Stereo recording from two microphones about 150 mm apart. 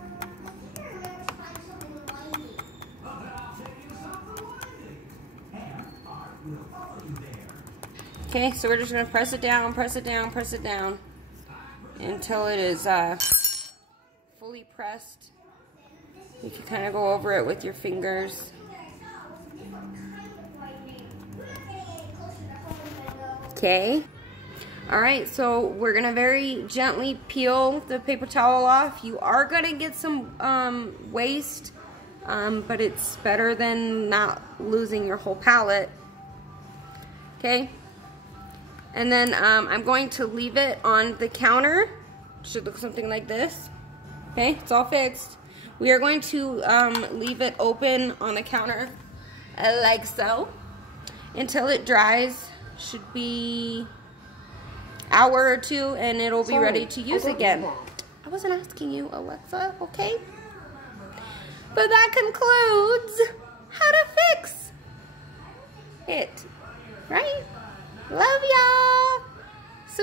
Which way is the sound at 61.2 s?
30° right (ahead or behind).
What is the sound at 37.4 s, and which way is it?
A woman's voice, 25° right (ahead or behind).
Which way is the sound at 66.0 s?
25° right (ahead or behind).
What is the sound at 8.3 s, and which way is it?
A woman's voice, 35° right (ahead or behind).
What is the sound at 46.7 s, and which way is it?
Speech, 35° right (ahead or behind).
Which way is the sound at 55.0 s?
30° right (ahead or behind).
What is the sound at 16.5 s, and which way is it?
A woman's voice, 35° right (ahead or behind).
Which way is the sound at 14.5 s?
35° right (ahead or behind).